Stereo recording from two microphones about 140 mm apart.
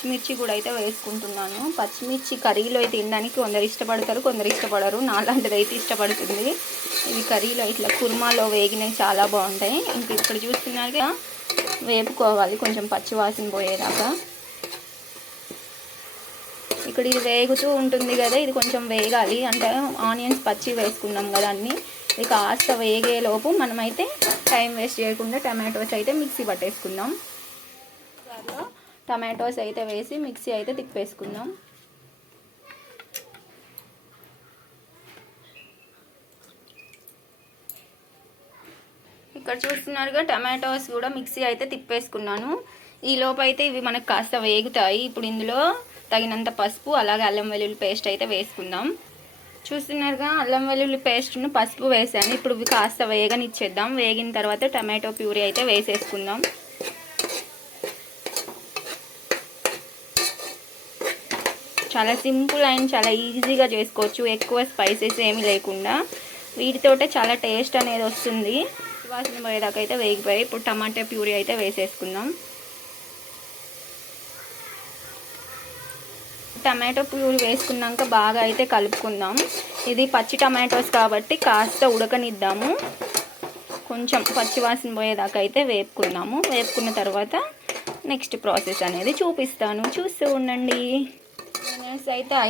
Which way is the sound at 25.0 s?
15° right (ahead or behind).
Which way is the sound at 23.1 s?
5° left (ahead or behind).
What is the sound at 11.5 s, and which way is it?
Stir, 35° right (ahead or behind).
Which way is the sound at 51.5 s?
25° right (ahead or behind).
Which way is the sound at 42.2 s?
30° right (ahead or behind).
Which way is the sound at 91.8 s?
35° right (ahead or behind).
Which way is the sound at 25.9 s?
Centre (ahead or behind).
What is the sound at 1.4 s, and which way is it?
Speech, 25° right (ahead or behind).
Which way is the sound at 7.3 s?
20° right (ahead or behind).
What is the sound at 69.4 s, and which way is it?
Speech, 10° right (ahead or behind).